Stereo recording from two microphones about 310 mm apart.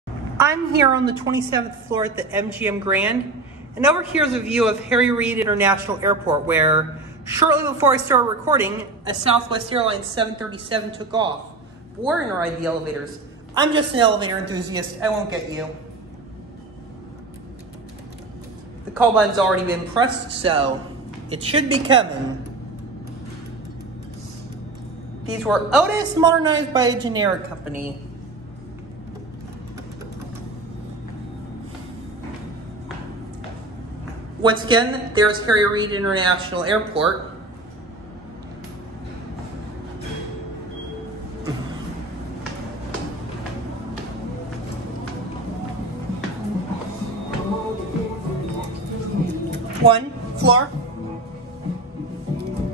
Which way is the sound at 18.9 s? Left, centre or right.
Centre.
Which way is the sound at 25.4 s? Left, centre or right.
Centre.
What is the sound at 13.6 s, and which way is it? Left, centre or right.
A woman's voice, centre.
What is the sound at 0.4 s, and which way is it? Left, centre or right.
A woman's voice, centre.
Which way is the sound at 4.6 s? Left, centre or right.
Centre.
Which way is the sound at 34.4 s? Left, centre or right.
Centre.